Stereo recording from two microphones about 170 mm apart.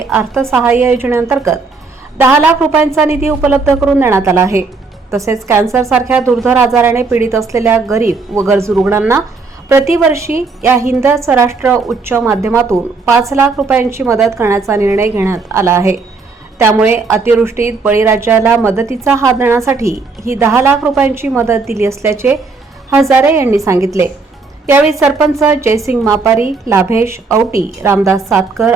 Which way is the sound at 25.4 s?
15° right (ahead or behind).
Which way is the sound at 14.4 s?
15° right (ahead or behind).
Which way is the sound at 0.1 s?
15° right (ahead or behind).